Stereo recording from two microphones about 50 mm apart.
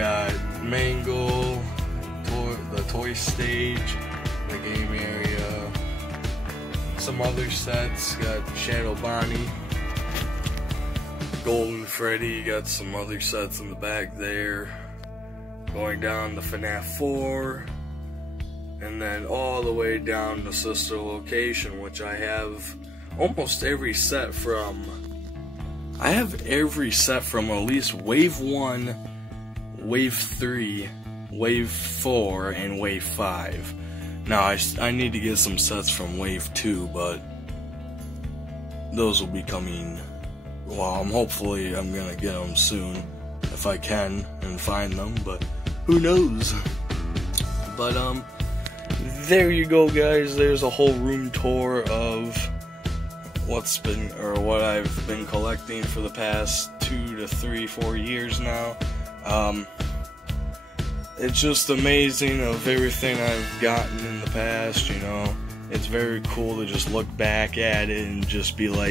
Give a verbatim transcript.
Got Mangle, toy, the toy stage, the game area, some other sets. Got Shadow Bonnie, Golden Freddy. Got some other sets in the back there. Going down to FNAF four, and then all the way down to Sister Location, which I have almost every set from. I have every set from at least Wave one, Wave three, Wave four, and Wave five. Now, I, I need to get some sets from Wave two, but those will be coming, well, I'm hopefully I'm gonna get them soon, if I can, and find them, but who knows? But, um, there you go, guys. There's a whole room tour of what's been, or what I've been collecting for the past two to three, four years now. Um, it's just amazing of everything I've gotten in the past, you know. It's very cool to just look back at it and just be like,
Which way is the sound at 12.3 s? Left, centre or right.
Right.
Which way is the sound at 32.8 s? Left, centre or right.
Left.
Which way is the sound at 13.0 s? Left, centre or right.
Right.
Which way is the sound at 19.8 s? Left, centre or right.
Right.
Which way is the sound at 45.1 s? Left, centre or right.
Centre.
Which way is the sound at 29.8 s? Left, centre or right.
Left.